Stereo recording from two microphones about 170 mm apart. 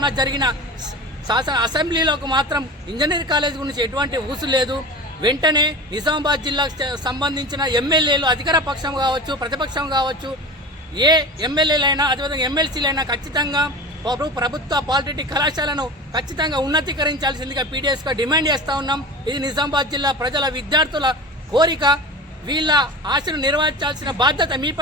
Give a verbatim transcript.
జరిగిన శాసన అసెంబ్లీలోకి మాత్రం ఇంజనీర్ కాలేజ్ గురించి ఎటువంటి ఊసు లేదు. వెంటనే నిజామాబాద్ జిల్లాకు సంబంధించిన ఎమ్మెల్యేలు అధికార పక్షం కావచ్చు, ప్రతిపక్షం కావచ్చు, ఏ ఎమ్మెల్యేలైనా అదేవిధంగా ఎమ్మెల్సీలైనా ఖచ్చితంగా ప్రభుత్వ పాలిటెక్నిక్ కళాశాలను ఖచ్చితంగా ఉన్నతీకరించాల్సిందిగా పీడిఎస్గా డిమాండ్ చేస్తూ ఉన్నాం. ఇది నిజామాబాద్ జిల్లా ప్రజల విద్యార్థుల కోరిక. వీళ్ళ ఆశను నెరవేర్చాల్సిన బాధ్యత మీ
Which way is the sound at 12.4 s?
25° right (ahead or behind).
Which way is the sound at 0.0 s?
25° right (ahead or behind).